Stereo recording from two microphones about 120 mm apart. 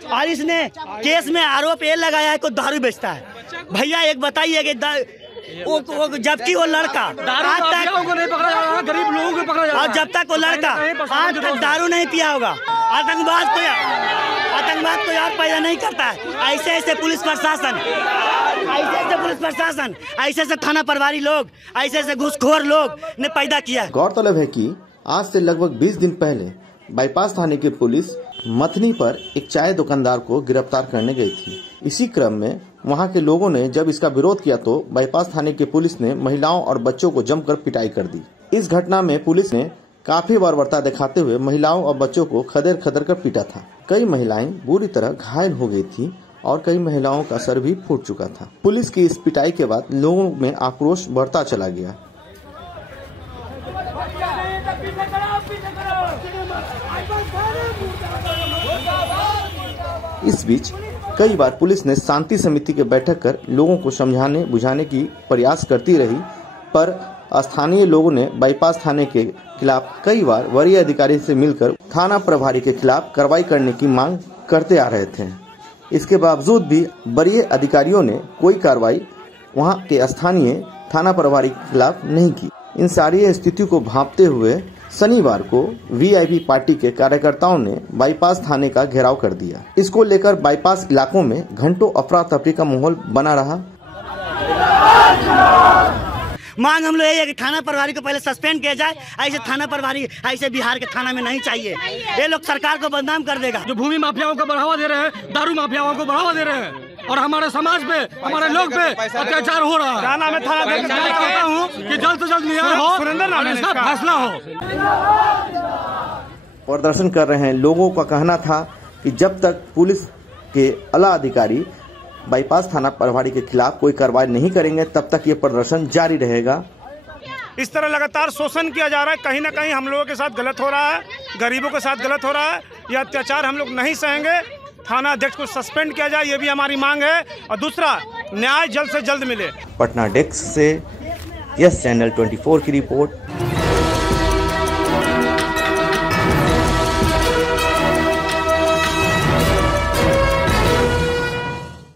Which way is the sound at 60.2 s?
30° left (ahead or behind).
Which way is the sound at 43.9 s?
35° left (ahead or behind).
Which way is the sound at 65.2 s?
30° left (ahead or behind).